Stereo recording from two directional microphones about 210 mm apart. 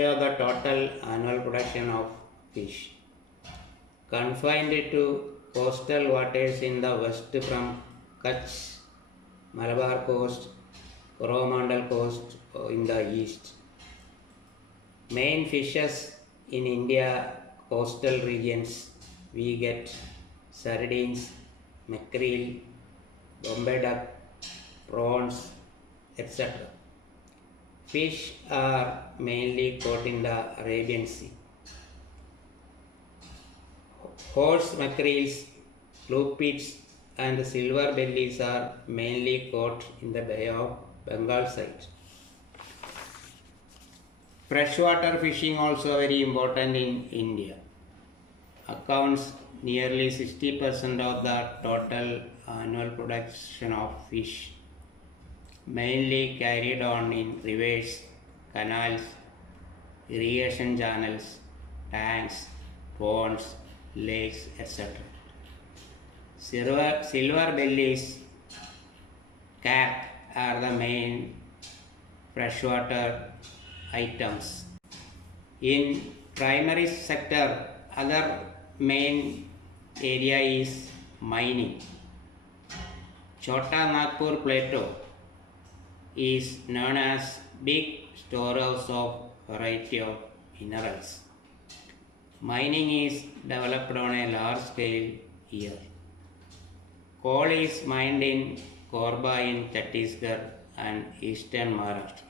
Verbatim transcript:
The total annual production of fish confined to coastal waters in the west from Kutch, Malabar coast, Coromandel coast in the east. Main fishes in India coastal regions we get sardines, mackerel, Bombay duck, prawns, et cetera. Fish are mainly caught in the Arabian Sea. Horse mackerels, lupits and silver bellies are mainly caught in the Bay of Bengal side. Freshwater fishing also very important in India. Accounts nearly sixty percent of the total annual production of fish, mainly carried on in rivers, canals, irrigation channels, tanks, ponds, lakes, et cetera. Silver, silver bellies, carp are the main freshwater items. In primary sector, other main area is mining. Chota Nagpur Plateau is known as big storehouse of variety of minerals. Mining is developed on a large scale here. Coal is mined in Korba in Chhattisgarh and eastern Maharashtra.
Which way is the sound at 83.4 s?
35° left (ahead or behind).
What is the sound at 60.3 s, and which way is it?
Speech, 35° left (ahead or behind).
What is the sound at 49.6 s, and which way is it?
Speech, 35° left (ahead or behind).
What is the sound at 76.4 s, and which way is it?
Speech, 35° left (ahead or behind).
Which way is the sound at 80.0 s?
35° left (ahead or behind).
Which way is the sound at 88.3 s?
35° left (ahead or behind).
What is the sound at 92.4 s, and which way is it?
Speech, 40° left (ahead or behind).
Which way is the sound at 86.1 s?
35° left (ahead or behind).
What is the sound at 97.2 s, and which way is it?
Speech, 35° left (ahead or behind).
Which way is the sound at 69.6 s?
35° left (ahead or behind).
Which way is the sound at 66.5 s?
35° left (ahead or behind).